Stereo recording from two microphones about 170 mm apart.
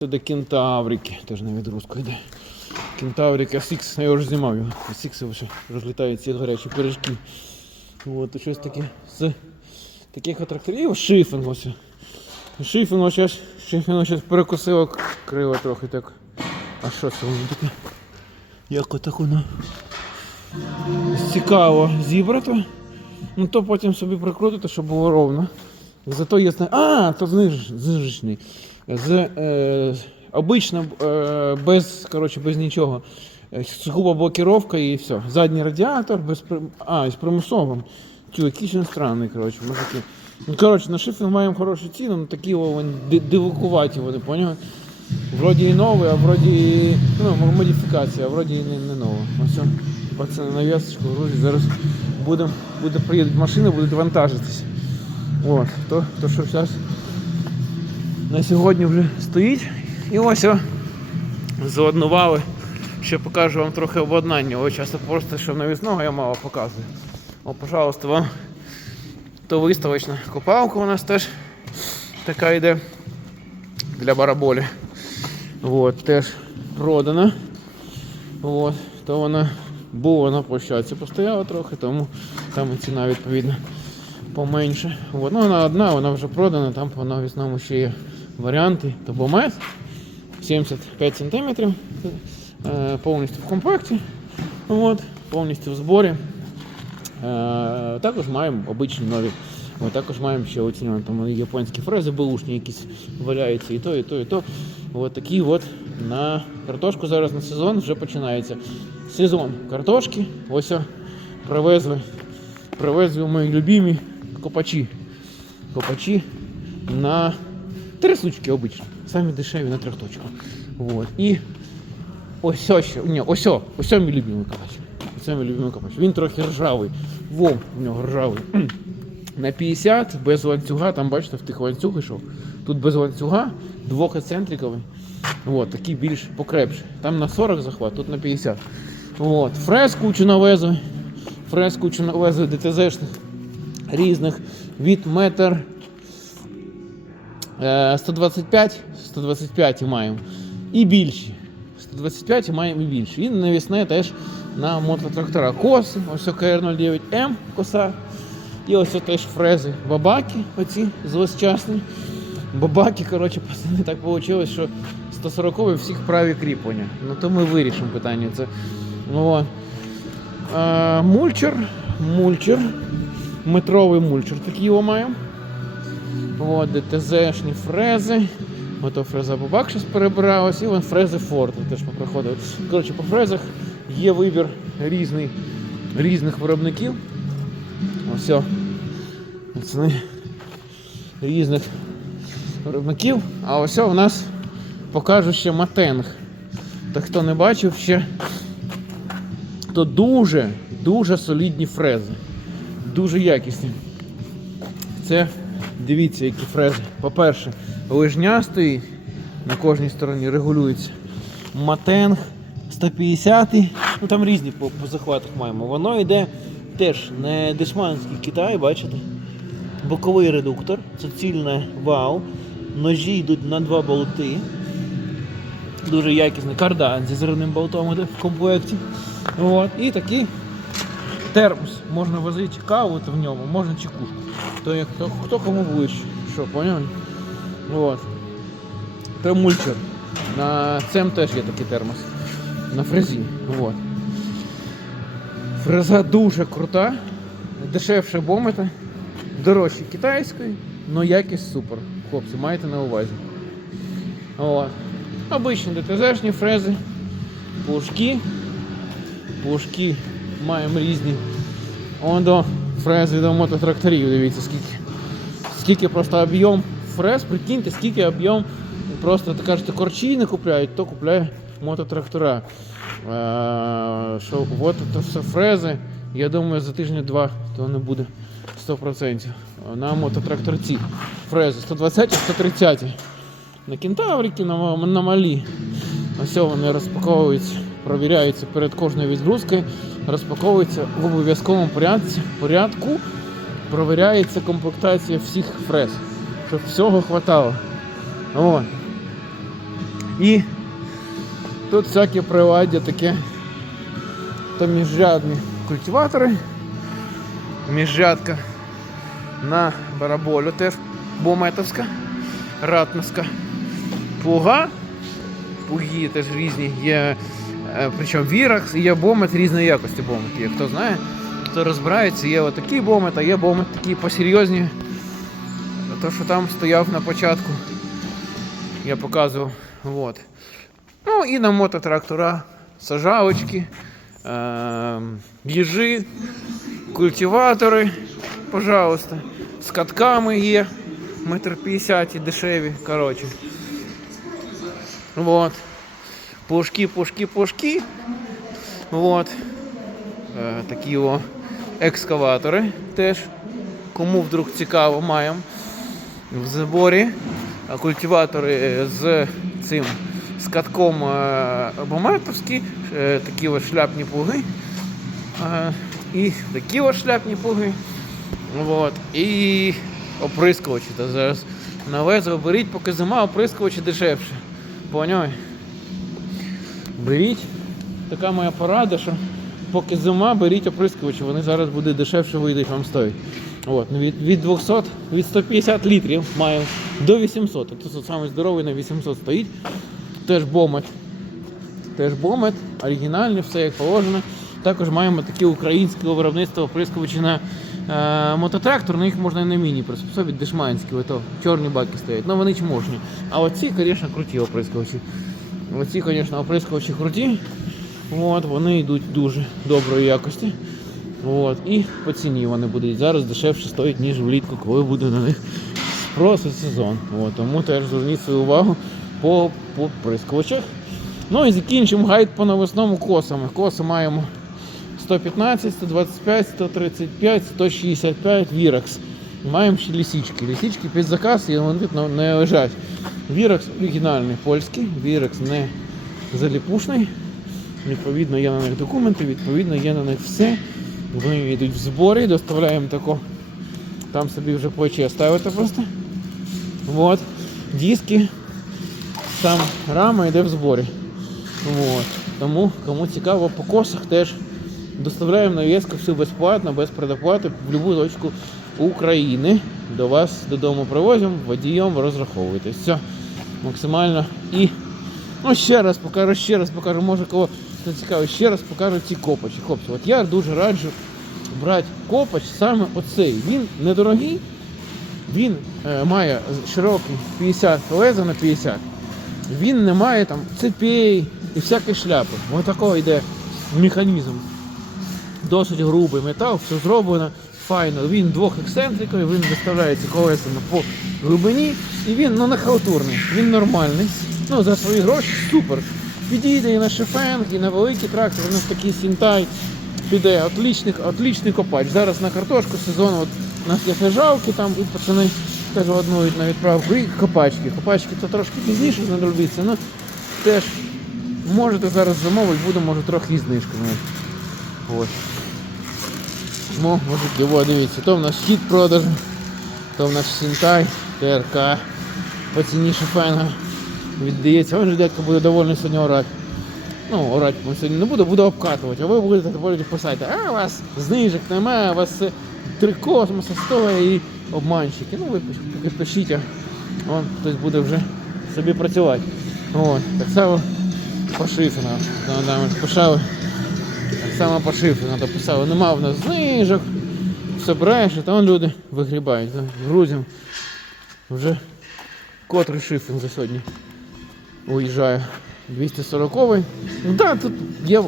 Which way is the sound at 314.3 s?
5° left (ahead or behind).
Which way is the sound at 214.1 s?
40° right (ahead or behind).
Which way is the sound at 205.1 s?
30° right (ahead or behind).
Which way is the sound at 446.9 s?
40° right (ahead or behind).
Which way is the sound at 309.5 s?
15° left (ahead or behind).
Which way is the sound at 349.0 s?
5° left (ahead or behind).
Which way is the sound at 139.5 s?
30° right (ahead or behind).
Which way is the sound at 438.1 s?
30° right (ahead or behind).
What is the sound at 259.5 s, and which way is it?
Speech, 35° right (ahead or behind).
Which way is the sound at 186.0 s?
25° right (ahead or behind).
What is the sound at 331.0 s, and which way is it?
Speech, 5° left (ahead or behind).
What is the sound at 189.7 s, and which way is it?
Speech, 35° right (ahead or behind).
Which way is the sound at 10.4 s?
40° right (ahead or behind).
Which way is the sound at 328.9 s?
10° left (ahead or behind).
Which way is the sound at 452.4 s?
30° right (ahead or behind).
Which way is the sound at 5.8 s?
45° right (ahead or behind).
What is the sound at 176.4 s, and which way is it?
A man's voice, 30° right (ahead or behind).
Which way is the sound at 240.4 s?
25° right (ahead or behind).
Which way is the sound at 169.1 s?
35° right (ahead or behind).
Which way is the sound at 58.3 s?
30° right (ahead or behind).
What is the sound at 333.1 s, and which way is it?
Speech, 10° left (ahead or behind).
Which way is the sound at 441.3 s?
45° right (ahead or behind).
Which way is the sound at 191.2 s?
35° right (ahead or behind).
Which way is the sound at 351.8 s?
5° left (ahead or behind).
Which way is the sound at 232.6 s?
30° right (ahead or behind).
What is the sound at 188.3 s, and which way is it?
Speech, 35° right (ahead or behind).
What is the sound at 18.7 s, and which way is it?
Speech, 50° right (ahead or behind).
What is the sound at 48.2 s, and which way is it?
Speech, 30° right (ahead or behind).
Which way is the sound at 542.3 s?
35° right (ahead or behind).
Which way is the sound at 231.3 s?
35° right (ahead or behind).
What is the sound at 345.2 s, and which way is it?
Speech, 5° left (ahead or behind).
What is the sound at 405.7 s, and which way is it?
Speech, 20° right (ahead or behind).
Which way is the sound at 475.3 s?
30° right (ahead or behind).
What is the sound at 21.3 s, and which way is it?
Speech, 30° right (ahead or behind).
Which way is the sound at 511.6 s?
20° right (ahead or behind).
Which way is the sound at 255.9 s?
35° right (ahead or behind).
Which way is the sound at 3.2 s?
35° right (ahead or behind).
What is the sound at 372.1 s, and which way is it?
Speech, 5° left (ahead or behind).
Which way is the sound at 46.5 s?
35° right (ahead or behind).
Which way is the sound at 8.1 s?
55° right (ahead or behind).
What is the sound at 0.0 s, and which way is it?
Speech, 40° right (ahead or behind).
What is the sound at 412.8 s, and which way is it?
Speech, 40° right (ahead or behind).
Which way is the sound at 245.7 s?
35° right (ahead or behind).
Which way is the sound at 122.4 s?
35° right (ahead or behind).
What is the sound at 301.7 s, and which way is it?
Speech, 30° right (ahead or behind).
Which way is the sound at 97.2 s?
35° right (ahead or behind).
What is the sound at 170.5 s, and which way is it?
A man's voice, 25° right (ahead or behind).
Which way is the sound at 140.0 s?
30° right (ahead or behind).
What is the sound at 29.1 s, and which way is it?
Speech, 50° right (ahead or behind).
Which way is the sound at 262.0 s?
35° right (ahead or behind).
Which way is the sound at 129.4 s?
35° right (ahead or behind).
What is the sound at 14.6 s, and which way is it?
Speech, 35° right (ahead or behind).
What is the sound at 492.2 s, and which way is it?
Speech, 25° right (ahead or behind).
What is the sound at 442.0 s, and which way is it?
Speech, 35° right (ahead or behind).